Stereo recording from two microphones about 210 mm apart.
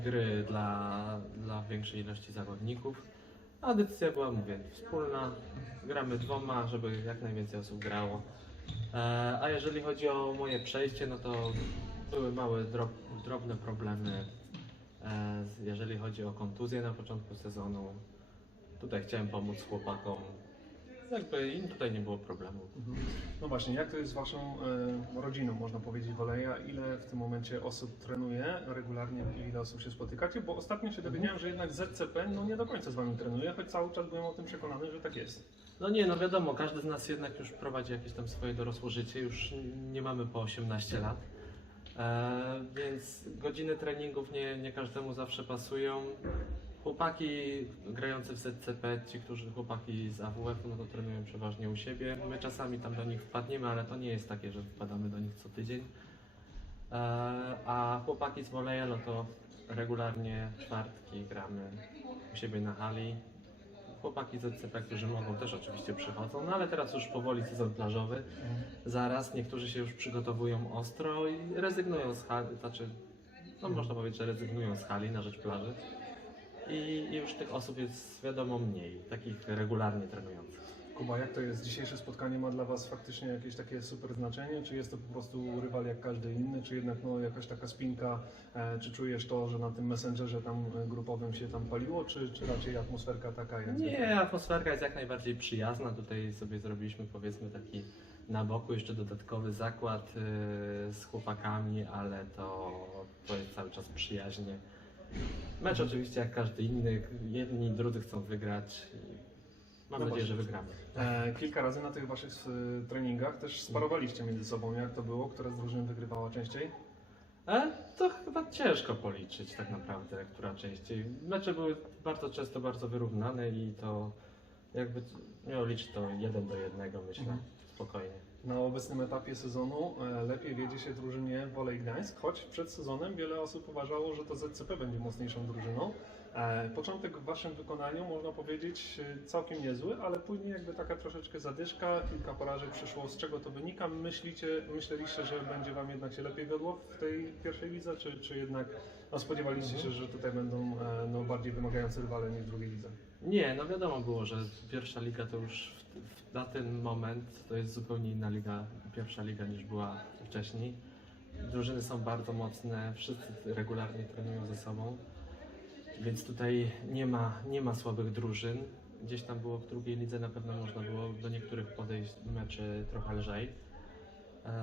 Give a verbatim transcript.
gry dla, dla większej ilości zawodników. A decyzja była, mówię, wspólna. Gramy dwoma, żeby jak najwięcej osób grało. A jeżeli chodzi o moje przejście, no to były małe, drob, drobne problemy, jeżeli chodzi o kontuzję na początku sezonu. Tutaj chciałem pomóc chłopakom. Jakby im tutaj nie było problemu. Mhm. No właśnie, jak to jest z waszą e, rodziną, można powiedzieć, Woleja? Ile w tym momencie osób trenuje regularnie, ile osób się spotykacie? Bo ostatnio się dowiedziałem, że jednak Z C P no nie do końca z wami trenuje, choć cały czas byłem o tym przekonany, że tak jest. No nie, no wiadomo, każdy z nas jednak już prowadzi jakieś tam swoje dorosłe życie, już nie mamy po osiemnaście lat. E, więc godziny treningów nie, nie każdemu zawsze pasują. Chłopaki grający w Z C P, ci, którzy chłopaki z A W F-u, no to trenują przeważnie u siebie. My czasami tam do nich wpadniemy, ale to nie jest takie, że wpadamy do nich co tydzień. A chłopaki z Woleja, no to regularnie czwartki gramy u siebie na hali. Chłopaki z Z C P, którzy mogą, też oczywiście przychodzą, no ale teraz już powoli sezon plażowy. Zaraz niektórzy się już przygotowują ostro i rezygnują z hali, znaczy, no można powiedzieć, że rezygnują z hali na rzecz plaży. I już tych osób jest wiadomo mniej, takich regularnie trenujących. Kuba, jak to jest? Dzisiejsze spotkanie ma dla was faktycznie jakieś takie super znaczenie? Czy jest to po prostu rywal jak każdy inny? Czy jednak no, jakaś taka spinka? E, czy czujesz to, że na tym messengerze tam grupowym się tam paliło? Czy, czy raczej atmosferka taka jest? Nie, atmosferka jest jak najbardziej przyjazna. Tutaj sobie zrobiliśmy, powiedzmy, taki na boku jeszcze dodatkowy zakład yy, z chłopakami, ale to, to jest cały czas przyjaźnie. Mecz oczywiście jak każdy inny, jedni i drudzy chcą wygrać i mam no nadzieję, że wygramy. E, kilka razy na tych waszych e, treningach też sparowaliście między sobą. Jak to było? Która z drużyn wygrywała częściej? E, to chyba ciężko policzyć tak naprawdę, która częściej. Mecze były bardzo często bardzo wyrównane i to jakby miało liczyć to jeden do jednego, myślę, mhm. spokojnie. Na obecnym etapie sezonu lepiej wiedzie się drużynie Wolej Gdańsk, choć przed sezonem wiele osób uważało, że to Z C P będzie mocniejszą drużyną. Początek w waszym wykonaniu, można powiedzieć, całkiem niezły, ale później jakby taka troszeczkę zadyszka, kilka porażek przyszło. Z czego to wynika? Myślicie, myśleliście, że będzie wam jednak się lepiej wiodło w tej pierwszej lidze, czy, czy jednak no, spodziewaliście się, że tutaj będą no, bardziej wymagający rywale niż w drugiej lidze? Nie, no wiadomo było, że pierwsza liga to już w, w, na ten moment to jest zupełnie inna liga, pierwsza liga niż była wcześniej. Drużyny są bardzo mocne, wszyscy regularnie trenują ze sobą, więc tutaj nie ma, nie ma słabych drużyn. Gdzieś tam było w drugiej lidze, na pewno można było do niektórych podejść meczy trochę lżej.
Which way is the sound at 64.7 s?
10° right (ahead or behind).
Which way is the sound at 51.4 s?
5° right (ahead or behind).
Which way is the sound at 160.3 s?
5° right (ahead or behind).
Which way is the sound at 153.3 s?
5° right (ahead or behind).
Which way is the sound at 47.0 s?
10° right (ahead or behind).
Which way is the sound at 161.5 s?
5° right (ahead or behind).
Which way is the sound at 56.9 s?
5° right (ahead or behind).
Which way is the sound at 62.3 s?
5° right (ahead or behind).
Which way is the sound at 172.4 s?
5° right (ahead or behind).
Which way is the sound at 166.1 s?
5° right (ahead or behind).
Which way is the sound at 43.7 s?
5° right (ahead or behind).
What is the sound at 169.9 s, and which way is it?
Speech, 5° right (ahead or behind).